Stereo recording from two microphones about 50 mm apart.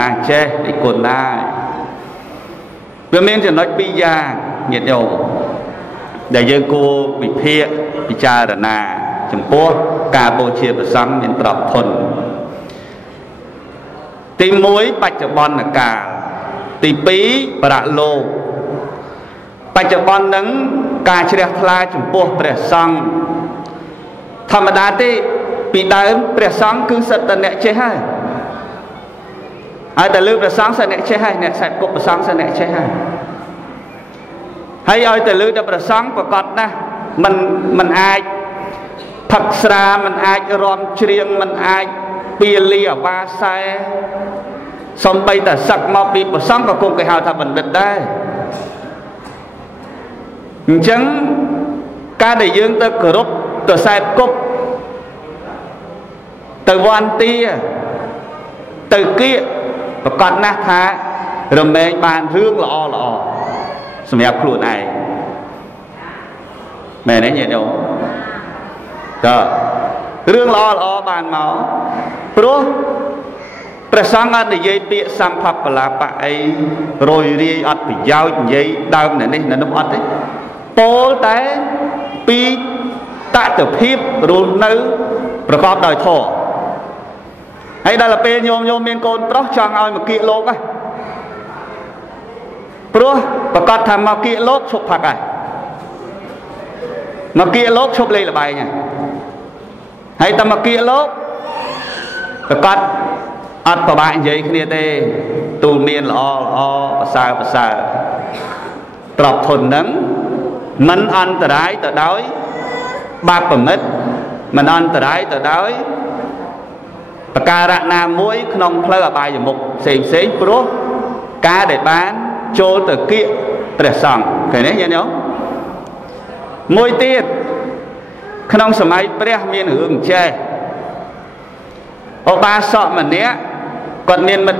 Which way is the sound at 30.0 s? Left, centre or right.
Centre.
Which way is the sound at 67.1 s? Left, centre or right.
Left.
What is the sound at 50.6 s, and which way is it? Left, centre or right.
A man's voice, left.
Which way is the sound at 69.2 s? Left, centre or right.
Left.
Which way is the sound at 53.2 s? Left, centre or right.
Centre.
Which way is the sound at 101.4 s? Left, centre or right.
Right.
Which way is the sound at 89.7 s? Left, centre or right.
Left.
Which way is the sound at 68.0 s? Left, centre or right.
Left.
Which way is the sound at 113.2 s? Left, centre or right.
Left.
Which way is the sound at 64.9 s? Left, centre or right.
Centre.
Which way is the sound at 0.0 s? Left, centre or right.
Left.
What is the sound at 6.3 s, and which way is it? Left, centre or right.
A man's voice, left.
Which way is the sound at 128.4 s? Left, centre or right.
Left.